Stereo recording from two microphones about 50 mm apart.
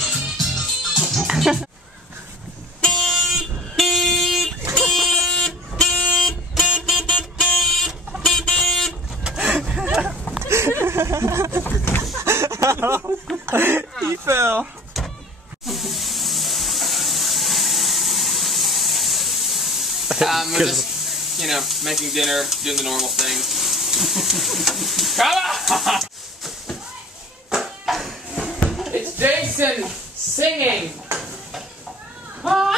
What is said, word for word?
He fell. Um, we're just, you know, making dinner, doing the normal thing. Come on! It's Jason singing.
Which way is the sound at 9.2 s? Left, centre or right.
Centre.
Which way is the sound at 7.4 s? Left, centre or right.
Centre.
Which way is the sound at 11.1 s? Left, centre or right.
Right.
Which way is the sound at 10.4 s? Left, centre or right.
Right.